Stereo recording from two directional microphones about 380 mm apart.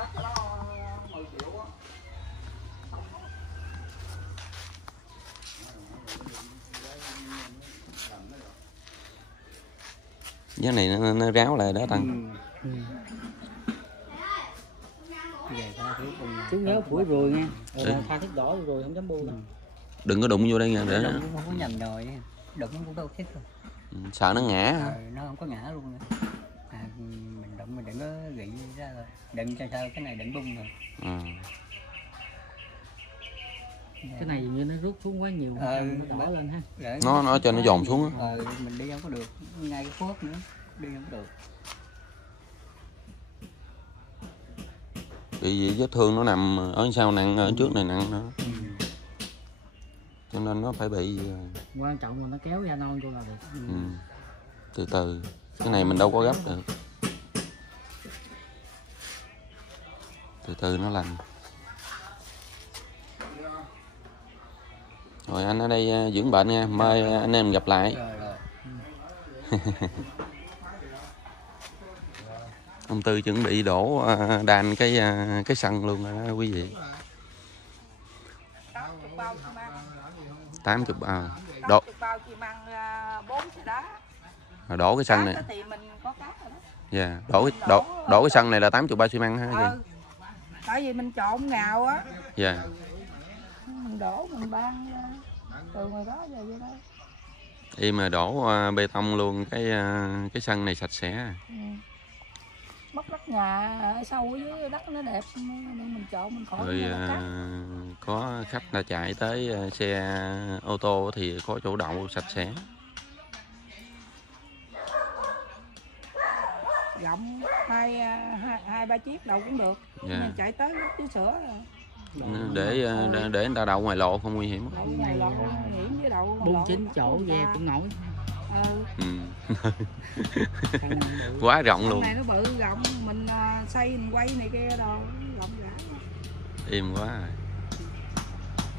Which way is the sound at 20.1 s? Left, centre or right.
Centre.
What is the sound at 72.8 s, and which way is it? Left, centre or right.
Speech, centre.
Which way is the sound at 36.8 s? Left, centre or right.
Centre.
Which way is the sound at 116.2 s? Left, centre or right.
Left.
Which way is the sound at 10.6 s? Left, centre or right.
Centre.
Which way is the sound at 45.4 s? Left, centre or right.
Centre.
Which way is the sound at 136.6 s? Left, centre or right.
Centre.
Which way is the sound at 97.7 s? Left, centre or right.
Centre.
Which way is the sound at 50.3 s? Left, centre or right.
Centre.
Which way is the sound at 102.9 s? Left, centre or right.
Centre.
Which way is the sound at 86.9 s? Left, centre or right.
Centre.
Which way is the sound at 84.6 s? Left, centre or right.
Centre.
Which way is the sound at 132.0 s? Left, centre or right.
Right.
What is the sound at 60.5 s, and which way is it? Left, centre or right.
Speech, centre.